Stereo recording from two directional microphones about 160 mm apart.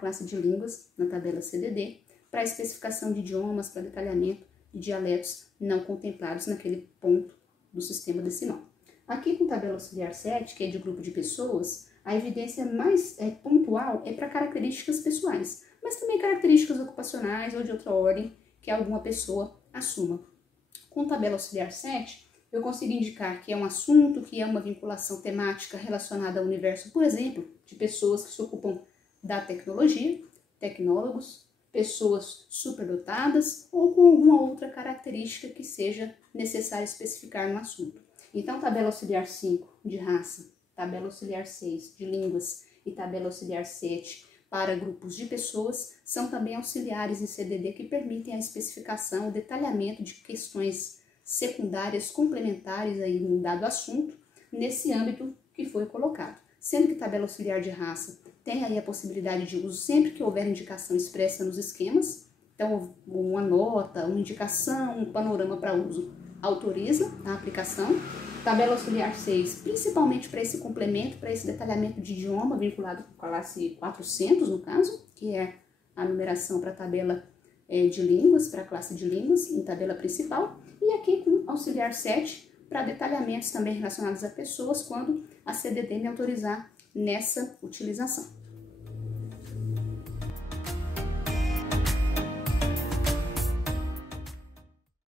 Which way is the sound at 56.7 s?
15° left (ahead or behind).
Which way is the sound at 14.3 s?
15° left (ahead or behind).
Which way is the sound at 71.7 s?
15° left (ahead or behind).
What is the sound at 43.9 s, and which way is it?
Speech, 15° left (ahead or behind).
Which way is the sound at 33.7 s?
20° left (ahead or behind).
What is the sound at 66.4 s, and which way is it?
Speech, 15° left (ahead or behind).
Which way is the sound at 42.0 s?
10° left (ahead or behind).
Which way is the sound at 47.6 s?
15° left (ahead or behind).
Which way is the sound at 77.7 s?
15° left (ahead or behind).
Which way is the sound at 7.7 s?
15° left (ahead or behind).